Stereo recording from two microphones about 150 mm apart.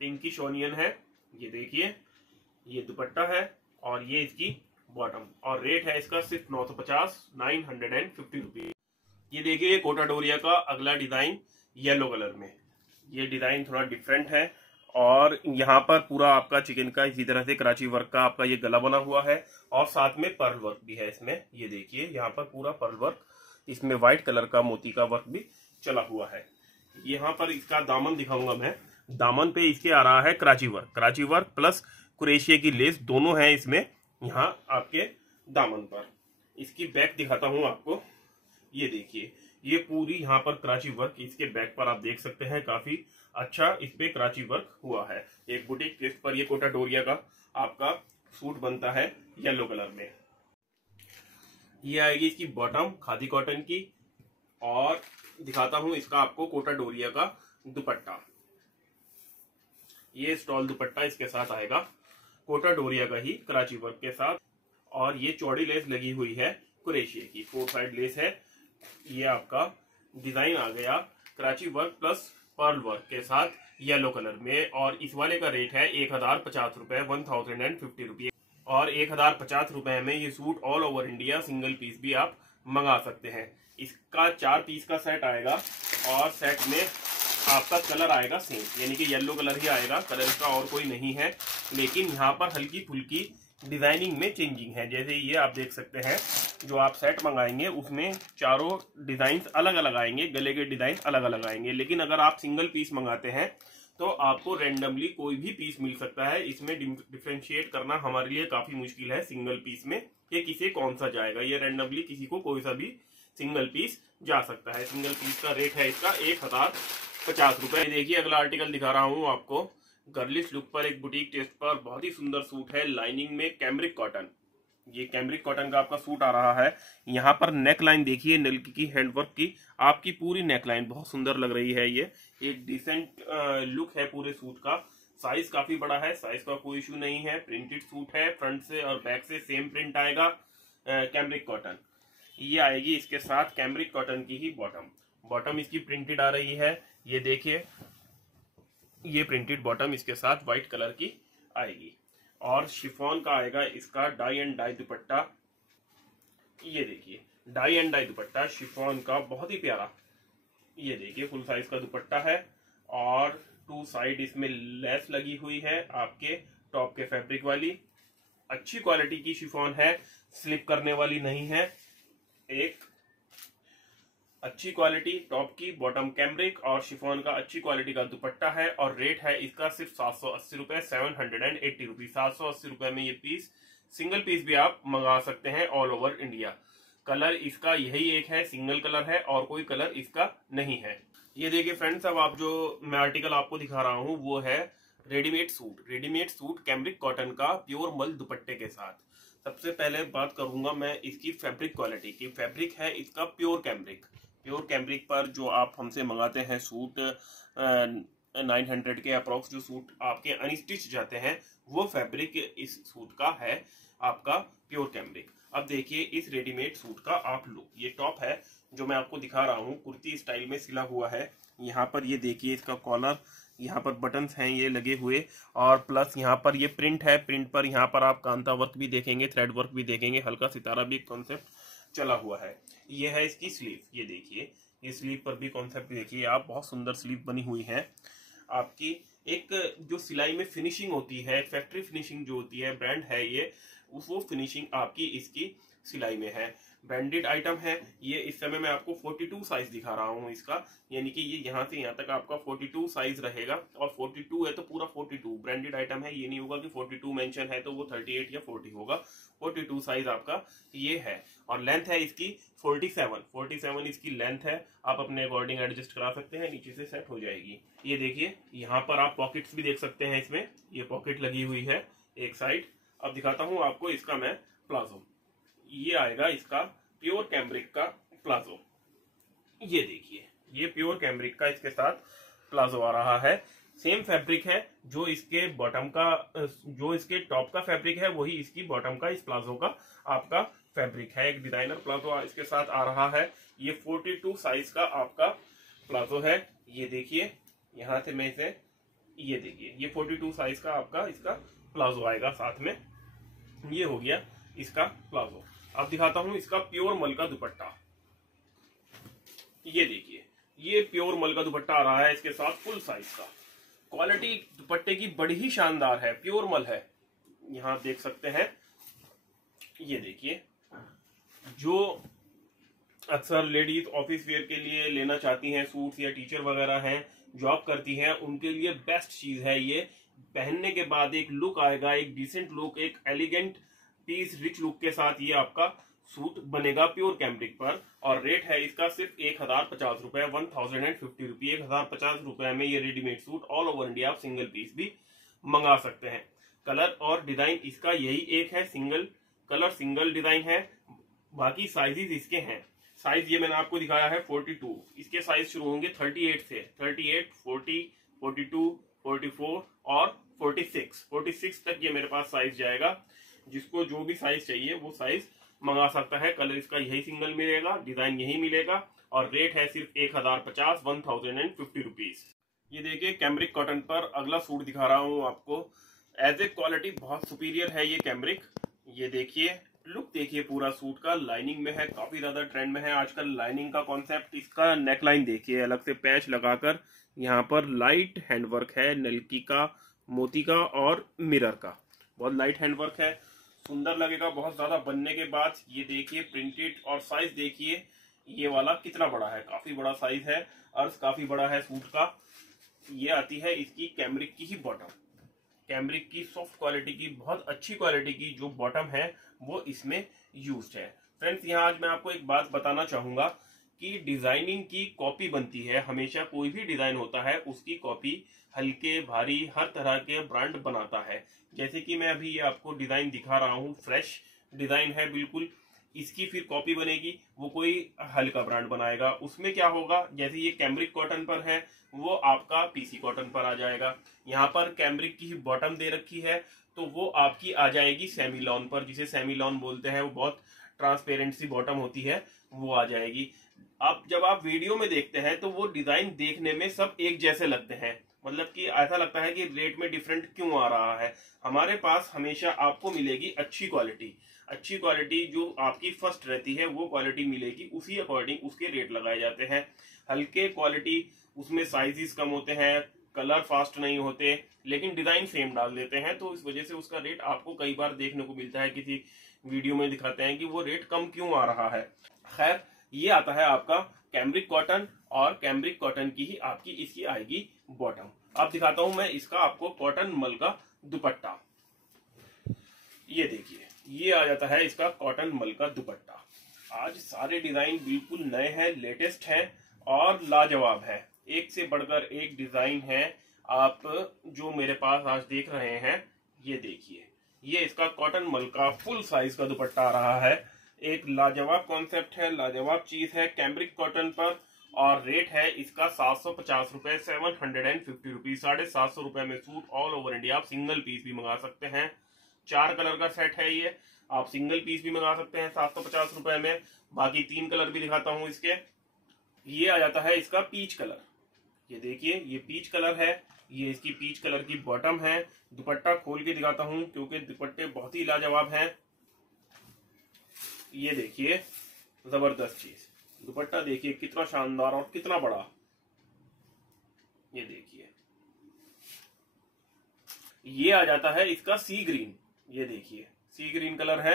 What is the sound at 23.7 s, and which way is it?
Speech, 25° right (ahead or behind).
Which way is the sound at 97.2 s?
20° right (ahead or behind).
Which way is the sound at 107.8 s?
5° right (ahead or behind).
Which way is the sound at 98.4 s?
Centre (ahead or behind).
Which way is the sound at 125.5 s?
10° right (ahead or behind).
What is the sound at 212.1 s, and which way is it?
Speech, 10° right (ahead or behind).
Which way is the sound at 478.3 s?
30° right (ahead or behind).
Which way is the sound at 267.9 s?
45° right (ahead or behind).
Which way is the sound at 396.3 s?
25° right (ahead or behind).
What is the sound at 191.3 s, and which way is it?
Speech, 10° left (ahead or behind).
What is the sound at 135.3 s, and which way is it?
Speech, 15° right (ahead or behind).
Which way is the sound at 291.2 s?
25° right (ahead or behind).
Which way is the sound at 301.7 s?
40° right (ahead or behind).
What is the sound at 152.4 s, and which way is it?
Speech, 35° right (ahead or behind).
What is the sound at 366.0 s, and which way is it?
A man's voice, 50° right (ahead or behind).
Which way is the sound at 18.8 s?
30° right (ahead or behind).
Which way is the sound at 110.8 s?
10° right (ahead or behind).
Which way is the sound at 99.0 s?
15° left (ahead or behind).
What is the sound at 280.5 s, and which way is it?
A man's voice, 15° right (ahead or behind).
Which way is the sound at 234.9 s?
25° right (ahead or behind).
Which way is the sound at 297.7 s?
45° right (ahead or behind).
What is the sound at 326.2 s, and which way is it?
Speech, 45° right (ahead or behind).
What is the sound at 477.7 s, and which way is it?
Speech, 45° right (ahead or behind).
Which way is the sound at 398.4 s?
35° right (ahead or behind).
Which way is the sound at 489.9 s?
45° right (ahead or behind).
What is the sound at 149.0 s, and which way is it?
Speech, 20° right (ahead or behind).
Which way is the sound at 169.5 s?
45° right (ahead or behind).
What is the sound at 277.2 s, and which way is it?
Speech, 40° right (ahead or behind).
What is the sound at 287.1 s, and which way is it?
Speech, 25° right (ahead or behind).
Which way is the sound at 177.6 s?
25° right (ahead or behind).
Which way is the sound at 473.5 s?
35° right (ahead or behind).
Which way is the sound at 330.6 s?
55° right (ahead or behind).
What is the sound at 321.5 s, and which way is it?
Speech, 30° right (ahead or behind).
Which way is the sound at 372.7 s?
Centre (ahead or behind).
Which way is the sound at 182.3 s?
30° right (ahead or behind).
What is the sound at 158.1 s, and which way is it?
Speech, 40° right (ahead or behind).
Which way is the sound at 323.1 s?
30° right (ahead or behind).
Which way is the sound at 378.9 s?
5° right (ahead or behind).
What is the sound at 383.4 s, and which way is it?
Speech, 30° right (ahead or behind).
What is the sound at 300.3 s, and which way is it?
A man's voice, 50° right (ahead or behind).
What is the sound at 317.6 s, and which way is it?
Speech, 30° right (ahead or behind).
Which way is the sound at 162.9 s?
40° right (ahead or behind).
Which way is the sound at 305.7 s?
35° right (ahead or behind).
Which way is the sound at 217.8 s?
15° right (ahead or behind).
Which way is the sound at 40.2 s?
40° right (ahead or behind).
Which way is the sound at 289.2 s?
20° right (ahead or behind).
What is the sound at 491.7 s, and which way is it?
Speech, 35° right (ahead or behind).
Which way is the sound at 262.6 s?
20° right (ahead or behind).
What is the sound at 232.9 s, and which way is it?
Speech, 25° right (ahead or behind).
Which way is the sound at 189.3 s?
35° right (ahead or behind).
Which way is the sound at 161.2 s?
50° right (ahead or behind).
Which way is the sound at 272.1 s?
35° right (ahead or behind).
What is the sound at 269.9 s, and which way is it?
Speech, 55° right (ahead or behind).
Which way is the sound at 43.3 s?
35° right (ahead or behind).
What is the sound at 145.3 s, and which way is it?
Speech, 25° right (ahead or behind).